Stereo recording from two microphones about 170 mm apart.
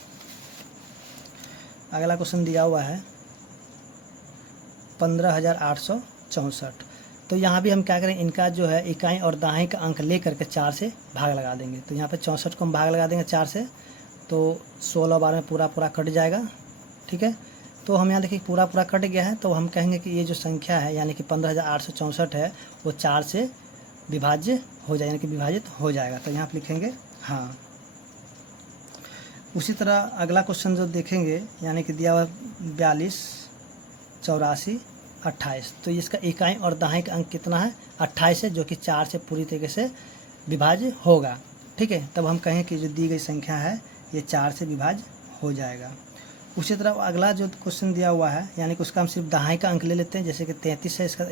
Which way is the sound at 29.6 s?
85° right.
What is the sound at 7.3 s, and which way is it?
Speech, 55° right (ahead or behind).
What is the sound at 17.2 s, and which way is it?
Speech, 60° right (ahead or behind).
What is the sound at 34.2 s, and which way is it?
Speech, 65° right (ahead or behind).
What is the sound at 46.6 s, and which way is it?
Speech, 80° right.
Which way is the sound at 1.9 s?
65° right (ahead or behind).